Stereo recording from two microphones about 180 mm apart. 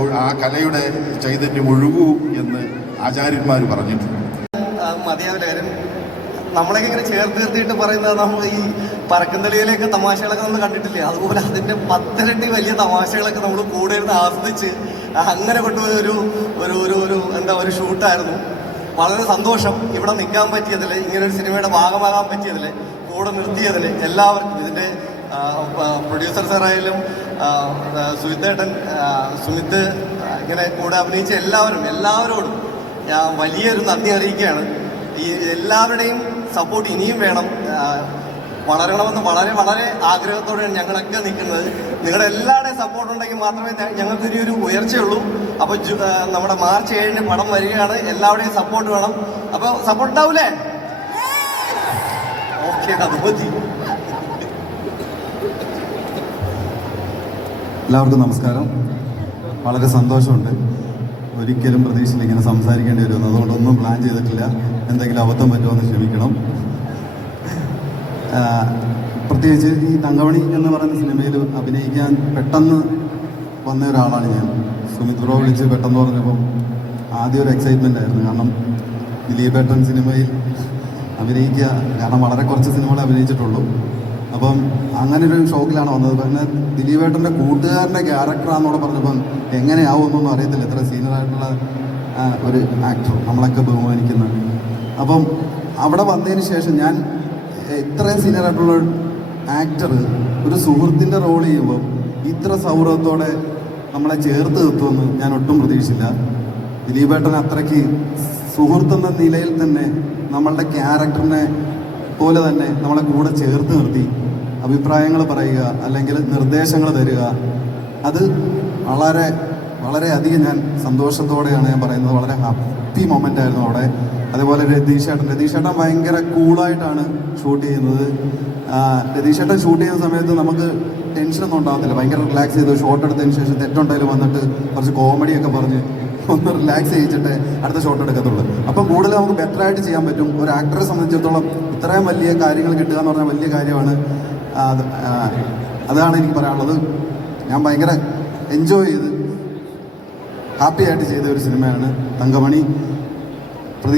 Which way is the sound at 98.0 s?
20° right (ahead or behind).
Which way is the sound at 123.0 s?
20° right (ahead or behind).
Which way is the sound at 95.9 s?
20° right (ahead or behind).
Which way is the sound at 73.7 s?
20° right (ahead or behind).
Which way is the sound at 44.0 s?
20° right (ahead or behind).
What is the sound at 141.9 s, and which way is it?
A man's voice, 20° right (ahead or behind).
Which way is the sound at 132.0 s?
20° right (ahead or behind).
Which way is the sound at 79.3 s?
20° right (ahead or behind).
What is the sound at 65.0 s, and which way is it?
A man's voice, 20° right (ahead or behind).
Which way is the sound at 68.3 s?
20° right (ahead or behind).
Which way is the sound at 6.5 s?
20° right (ahead or behind).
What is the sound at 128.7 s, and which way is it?
A man's voice, 20° right (ahead or behind).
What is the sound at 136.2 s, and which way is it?
A man's voice, 20° right (ahead or behind).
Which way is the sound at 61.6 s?
20° right (ahead or behind).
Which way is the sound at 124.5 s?
20° right (ahead or behind).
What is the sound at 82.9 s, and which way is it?
A man's voice, 20° right (ahead or behind).